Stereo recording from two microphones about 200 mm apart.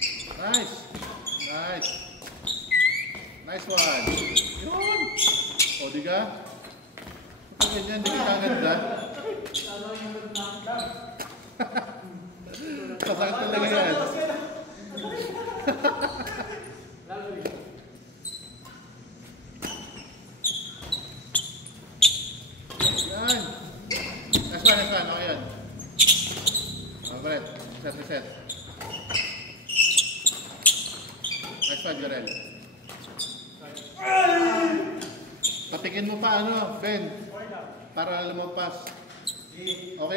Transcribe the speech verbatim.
Nice. Nice. Nice one. Yun. O, di ka? Kapag ganyan, di ka kaganda. Pasakit talaga yan. Yan. Next one, next one. Okay yan. O, balik. Reset, reset. Next one, Jarel. Patikin mo pa, ano, Ben, para lumampas. Okay.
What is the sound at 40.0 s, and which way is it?
A man's voice, 50° right (ahead or behind).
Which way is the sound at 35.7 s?
50° right (ahead or behind).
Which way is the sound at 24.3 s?
50° right (ahead or behind).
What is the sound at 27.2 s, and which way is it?
Basketball bounce, 50° right (ahead or behind).